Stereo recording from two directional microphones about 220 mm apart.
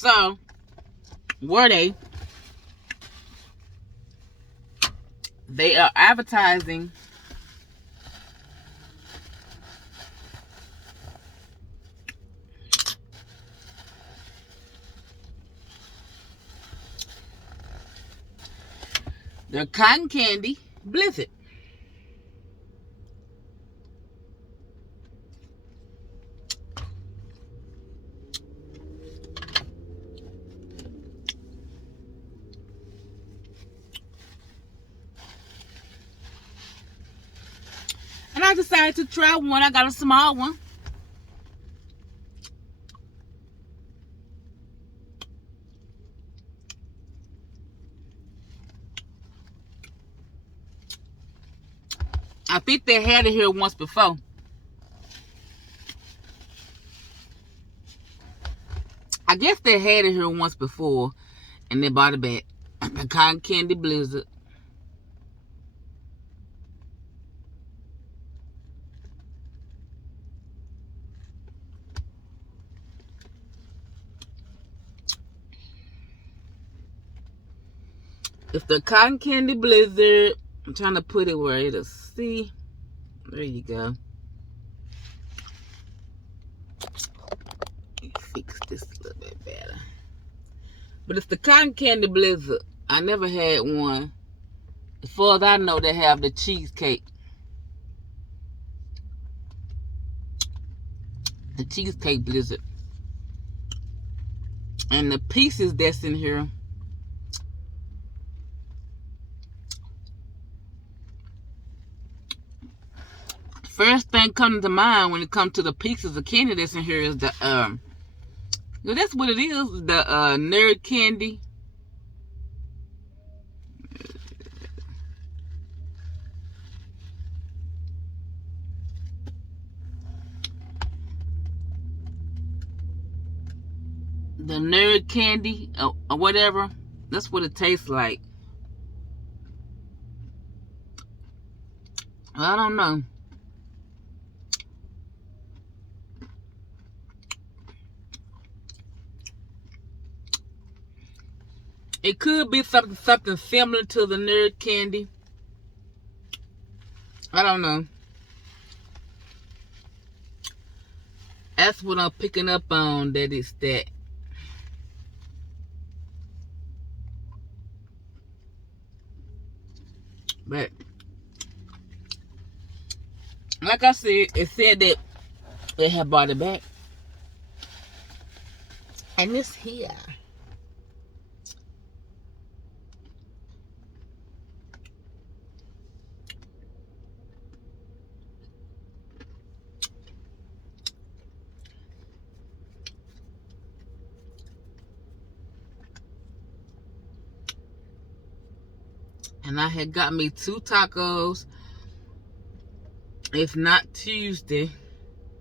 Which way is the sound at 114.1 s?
5° right (ahead or behind).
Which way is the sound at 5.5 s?
10° left (ahead or behind).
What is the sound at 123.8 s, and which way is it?
Wild animals, 10° right (ahead or behind).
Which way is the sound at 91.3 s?
25° right (ahead or behind).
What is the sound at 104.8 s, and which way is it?
Speech, 15° right (ahead or behind).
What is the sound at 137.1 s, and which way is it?
Speech, 5° right (ahead or behind).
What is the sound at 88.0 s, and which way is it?
Music, 10° right (ahead or behind).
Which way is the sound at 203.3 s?
5° right (ahead or behind).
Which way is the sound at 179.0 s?
15° right (ahead or behind).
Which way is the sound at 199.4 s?
Centre (ahead or behind).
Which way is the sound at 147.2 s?
10° right (ahead or behind).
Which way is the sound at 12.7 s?
Centre (ahead or behind).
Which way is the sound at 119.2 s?
5° right (ahead or behind).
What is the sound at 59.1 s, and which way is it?
Speech, 10° right (ahead or behind).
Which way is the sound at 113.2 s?
5° right (ahead or behind).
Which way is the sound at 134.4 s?
Centre (ahead or behind).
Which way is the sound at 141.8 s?
10° right (ahead or behind).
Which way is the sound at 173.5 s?
Centre (ahead or behind).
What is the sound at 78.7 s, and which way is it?
Speech, 10° right (ahead or behind).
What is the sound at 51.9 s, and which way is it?
Speech, 5° left (ahead or behind).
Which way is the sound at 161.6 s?
5° right (ahead or behind).